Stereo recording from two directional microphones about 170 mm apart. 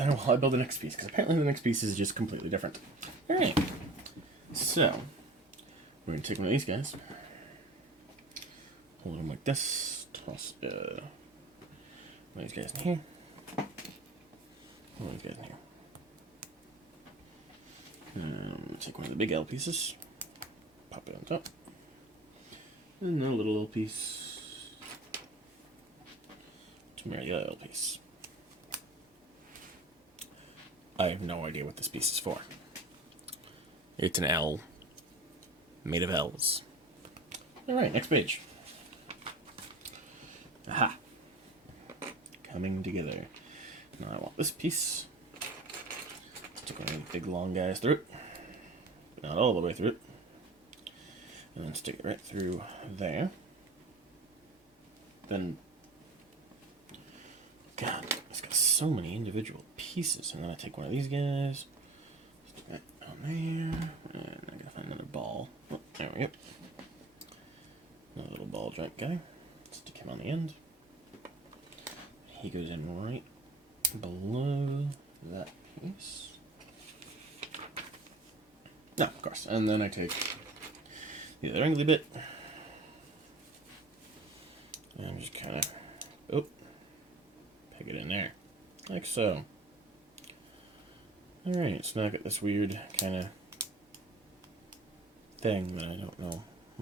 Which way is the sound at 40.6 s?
45° right (ahead or behind).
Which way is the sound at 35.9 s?
25° right (ahead or behind).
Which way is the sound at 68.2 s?
35° right (ahead or behind).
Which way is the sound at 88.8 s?
40° right (ahead or behind).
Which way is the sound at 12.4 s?
45° right (ahead or behind).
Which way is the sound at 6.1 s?
40° right (ahead or behind).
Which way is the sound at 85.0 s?
35° right (ahead or behind).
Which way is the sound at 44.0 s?
45° right (ahead or behind).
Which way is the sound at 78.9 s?
45° right (ahead or behind).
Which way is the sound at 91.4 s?
35° right (ahead or behind).